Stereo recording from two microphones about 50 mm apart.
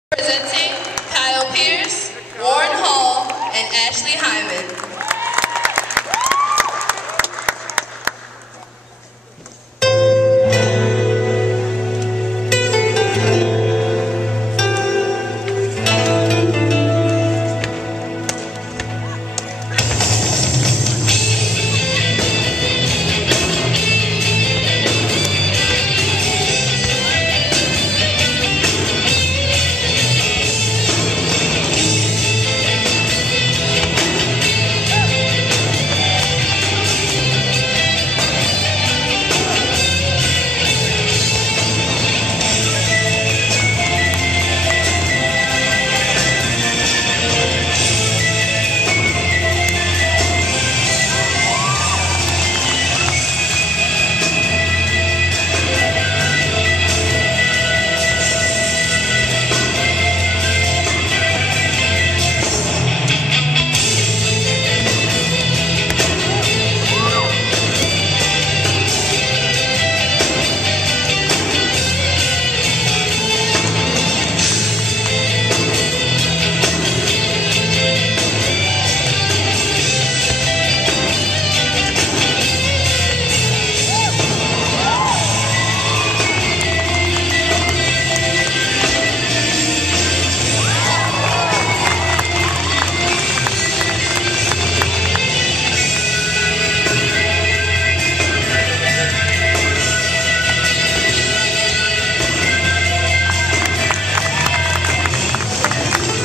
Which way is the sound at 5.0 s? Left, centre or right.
Right.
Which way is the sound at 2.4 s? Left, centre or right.
Centre.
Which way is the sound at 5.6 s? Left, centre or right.
Right.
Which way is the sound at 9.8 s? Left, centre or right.
Centre.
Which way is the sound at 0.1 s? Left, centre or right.
Centre.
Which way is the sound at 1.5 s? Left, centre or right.
Centre.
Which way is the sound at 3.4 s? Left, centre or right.
Centre.